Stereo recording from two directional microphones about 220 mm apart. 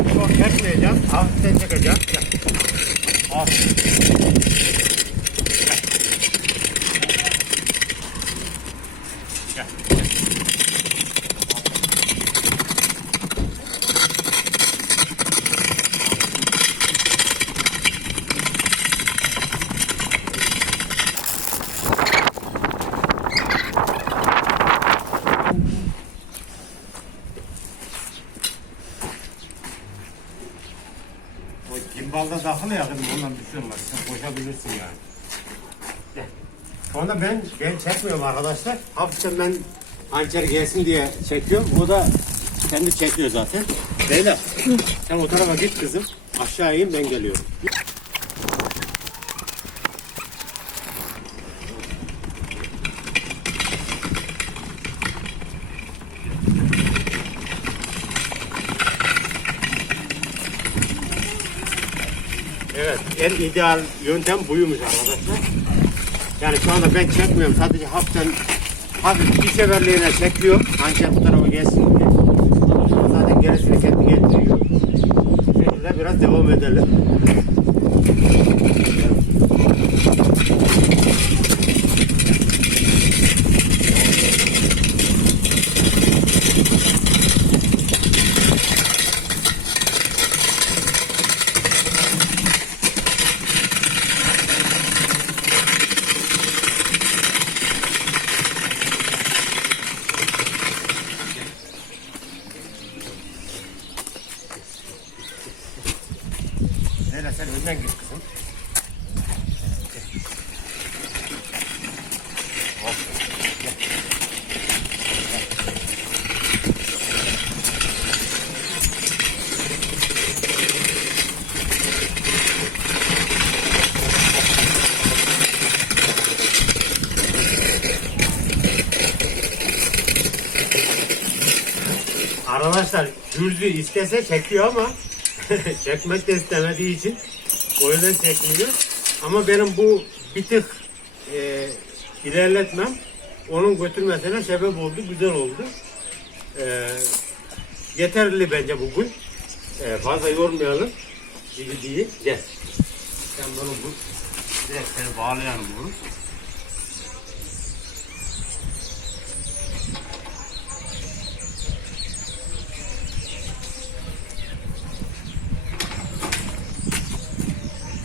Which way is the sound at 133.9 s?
Centre (ahead or behind).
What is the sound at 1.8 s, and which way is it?
Vehicle, 50° left (ahead or behind).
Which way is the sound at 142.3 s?
5° left (ahead or behind).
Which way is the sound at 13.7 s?
20° left (ahead or behind).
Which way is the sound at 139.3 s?
Centre (ahead or behind).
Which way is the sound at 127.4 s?
40° right (ahead or behind).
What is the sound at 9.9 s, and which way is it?
Vehicle, 40° left (ahead or behind).